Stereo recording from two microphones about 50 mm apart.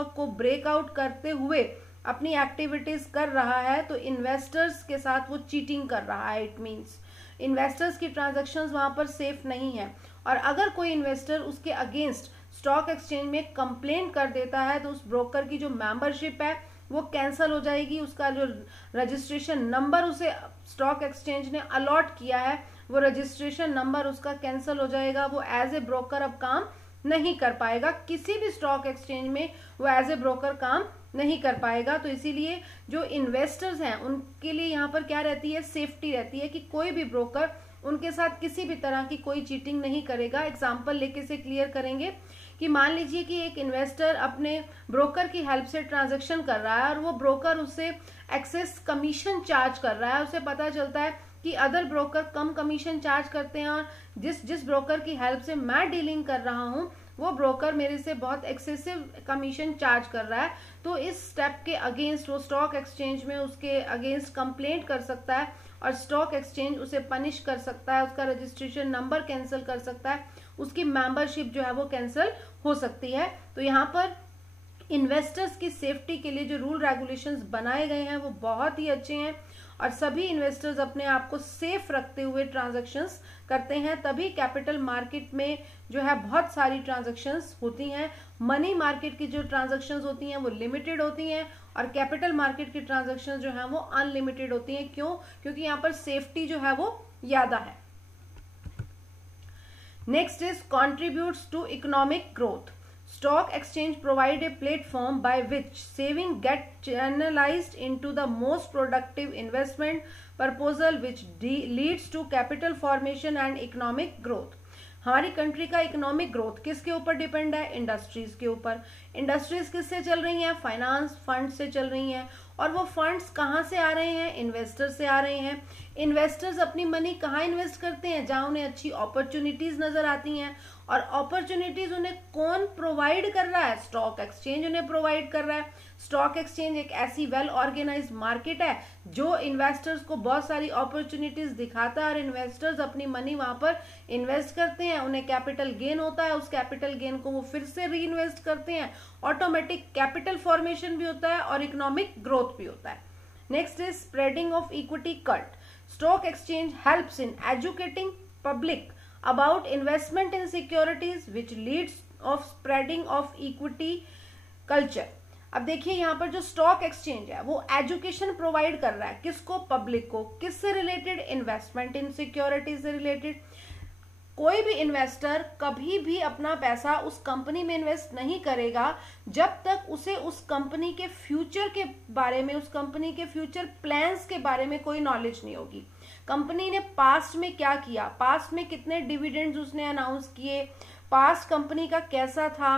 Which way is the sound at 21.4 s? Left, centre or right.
Centre.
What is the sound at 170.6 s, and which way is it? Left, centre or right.
A woman's voice, centre.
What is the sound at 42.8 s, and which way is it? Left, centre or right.
A woman's voice, centre.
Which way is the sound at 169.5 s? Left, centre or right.
Centre.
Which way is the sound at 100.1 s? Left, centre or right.
Centre.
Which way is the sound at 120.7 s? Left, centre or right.
Centre.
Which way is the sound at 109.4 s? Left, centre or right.
Centre.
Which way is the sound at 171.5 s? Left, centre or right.
Centre.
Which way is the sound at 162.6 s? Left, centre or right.
Centre.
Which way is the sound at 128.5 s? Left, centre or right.
Centre.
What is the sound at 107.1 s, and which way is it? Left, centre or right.
A woman's voice, centre.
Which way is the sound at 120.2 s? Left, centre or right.
Centre.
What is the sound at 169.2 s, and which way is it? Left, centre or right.
A woman's voice, right.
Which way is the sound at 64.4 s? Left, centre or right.
Centre.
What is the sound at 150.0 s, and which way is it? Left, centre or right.
A woman's voice, centre.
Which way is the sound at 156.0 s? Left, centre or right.
Centre.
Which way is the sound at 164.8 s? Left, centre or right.
Centre.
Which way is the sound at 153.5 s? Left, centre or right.
Right.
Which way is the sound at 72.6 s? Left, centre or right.
Centre.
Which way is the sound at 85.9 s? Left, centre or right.
Centre.